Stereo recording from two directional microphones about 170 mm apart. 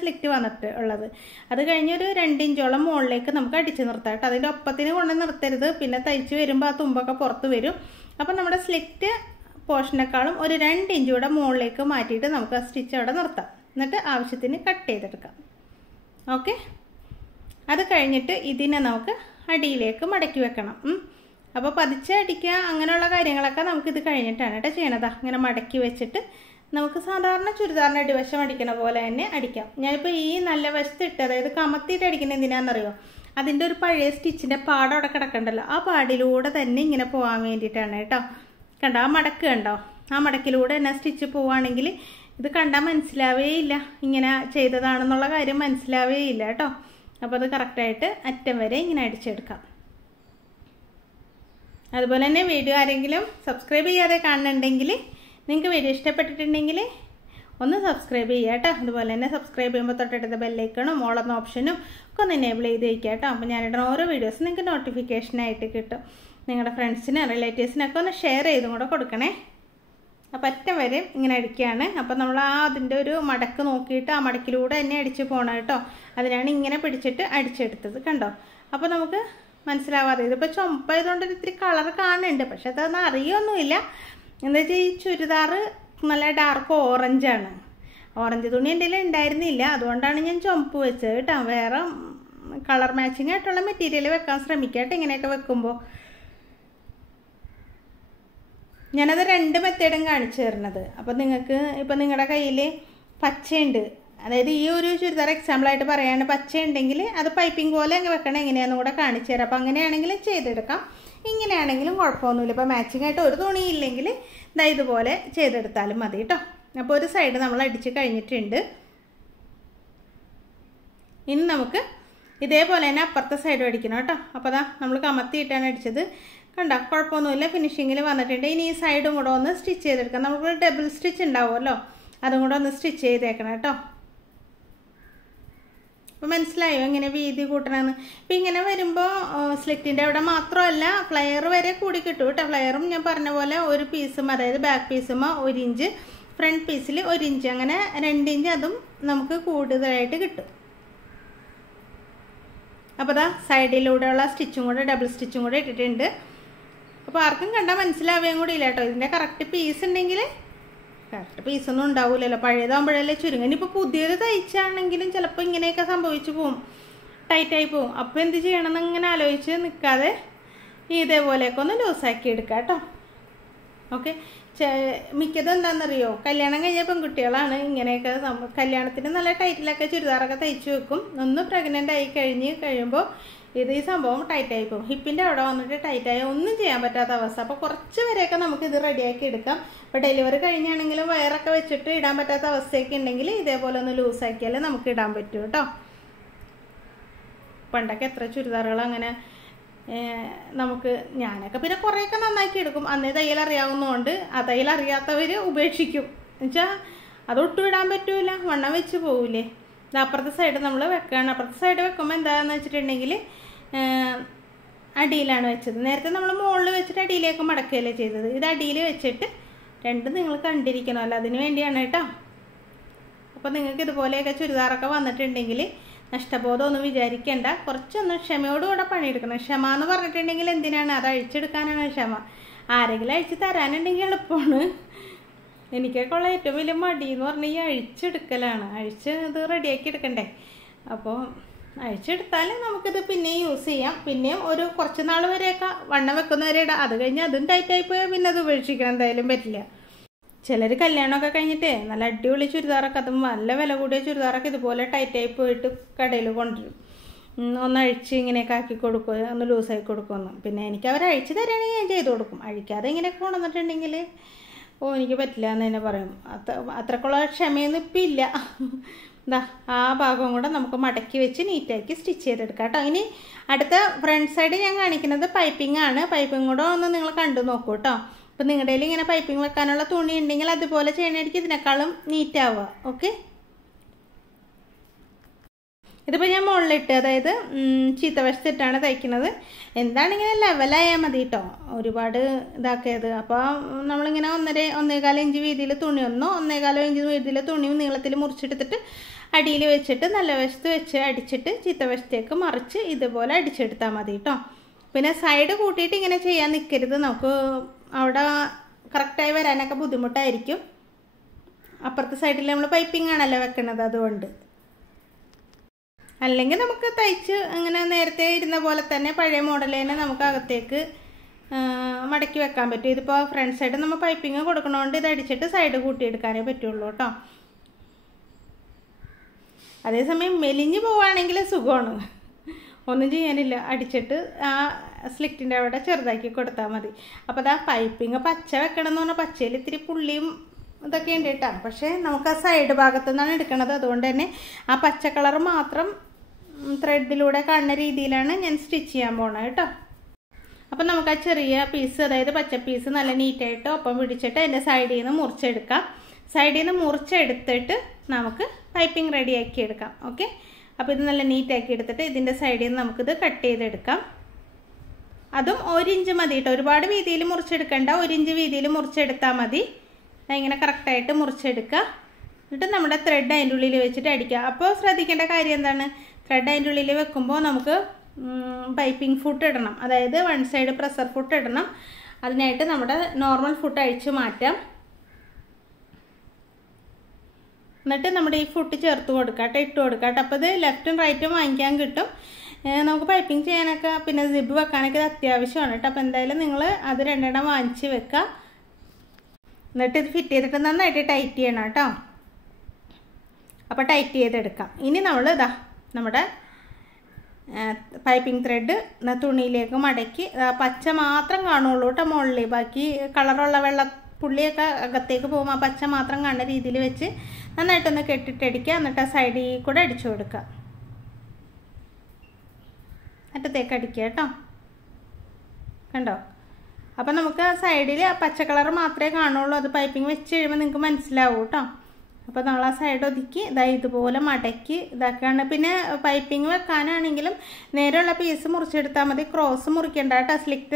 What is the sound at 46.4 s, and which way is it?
A woman's voice, 5° left (ahead or behind).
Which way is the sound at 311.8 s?
5° left (ahead or behind).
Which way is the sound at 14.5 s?
40° right (ahead or behind).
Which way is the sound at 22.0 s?
35° right (ahead or behind).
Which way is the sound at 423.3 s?
5° left (ahead or behind).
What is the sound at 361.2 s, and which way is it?
A woman's voice, 35° right (ahead or behind).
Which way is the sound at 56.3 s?
35° right (ahead or behind).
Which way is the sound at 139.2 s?
Centre (ahead or behind).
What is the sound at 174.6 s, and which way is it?
A woman's voice, 10° left (ahead or behind).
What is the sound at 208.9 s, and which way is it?
A woman's voice, 10° left (ahead or behind).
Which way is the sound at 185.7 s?
10° left (ahead or behind).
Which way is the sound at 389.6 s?
40° right (ahead or behind).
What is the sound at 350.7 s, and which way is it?
A woman's voice, 10° left (ahead or behind).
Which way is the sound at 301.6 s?
Centre (ahead or behind).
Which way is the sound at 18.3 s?
40° right (ahead or behind).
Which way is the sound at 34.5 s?
10° left (ahead or behind).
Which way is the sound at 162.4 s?
5° left (ahead or behind).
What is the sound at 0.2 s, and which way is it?
A woman's voice, 10° left (ahead or behind).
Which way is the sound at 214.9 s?
10° left (ahead or behind).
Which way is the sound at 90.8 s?
5° left (ahead or behind).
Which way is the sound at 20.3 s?
5° left (ahead or behind).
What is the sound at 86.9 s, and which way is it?
A woman's voice, 10° left (ahead or behind).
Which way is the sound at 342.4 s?
15° left (ahead or behind).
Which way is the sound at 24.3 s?
10° left (ahead or behind).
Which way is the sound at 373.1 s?
40° right (ahead or behind).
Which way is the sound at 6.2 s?
10° left (ahead or behind).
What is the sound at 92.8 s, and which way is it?
A woman's voice, 5° left (ahead or behind).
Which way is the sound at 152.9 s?
5° left (ahead or behind).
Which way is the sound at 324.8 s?
Centre (ahead or behind).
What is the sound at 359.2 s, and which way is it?
A woman's voice, 40° right (ahead or behind).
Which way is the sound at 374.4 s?
5° left (ahead or behind).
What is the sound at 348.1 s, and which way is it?
A woman's voice, 5° left (ahead or behind).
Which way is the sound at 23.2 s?
10° left (ahead or behind).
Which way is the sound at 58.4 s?
10° left (ahead or behind).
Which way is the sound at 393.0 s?
Centre (ahead or behind).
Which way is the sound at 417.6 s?
5° left (ahead or behind).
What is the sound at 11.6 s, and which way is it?
A woman's voice, 10° left (ahead or behind).